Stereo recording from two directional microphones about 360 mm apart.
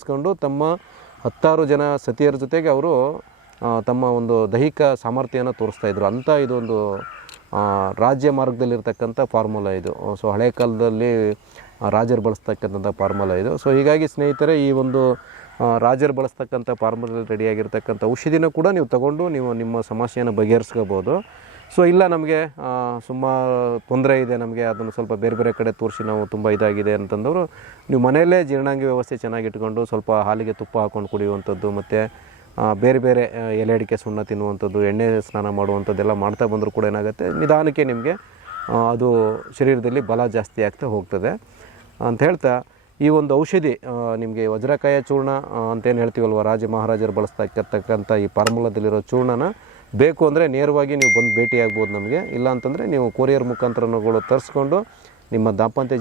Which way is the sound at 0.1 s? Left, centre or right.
Centre.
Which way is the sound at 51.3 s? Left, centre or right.
Right.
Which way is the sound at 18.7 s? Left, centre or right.
Centre.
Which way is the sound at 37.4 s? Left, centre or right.
Centre.